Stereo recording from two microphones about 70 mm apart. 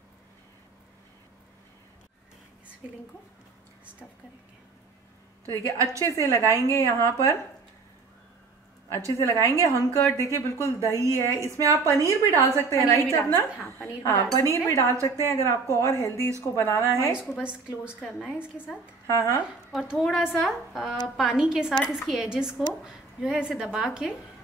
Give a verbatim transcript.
इस फिलिंग को स्टफ करेंगे। तो देखिए अच्छे से लगाएंगे, यहाँ पर अच्छे से लगाएंगे। हंकट देखिए बिल्कुल दही है, इसमें आप पनीर भी डाल सकते हैं, राइट अपना? हाँ, पनीर, हाँ, पनीर भी डाल सकते हैं अगर आपको और हेल्दी इसको बनाना है। इसको बस क्लोज करना है इसके साथ। हाँ हाँ। और थोड़ा सा आ, पानी के साथ इसकी एजेस को जो है ऐसे दबा के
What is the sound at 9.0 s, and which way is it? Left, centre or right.
A woman's voice, right.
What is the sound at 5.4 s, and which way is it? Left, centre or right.
A woman's voice, right.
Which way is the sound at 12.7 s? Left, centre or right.
Left.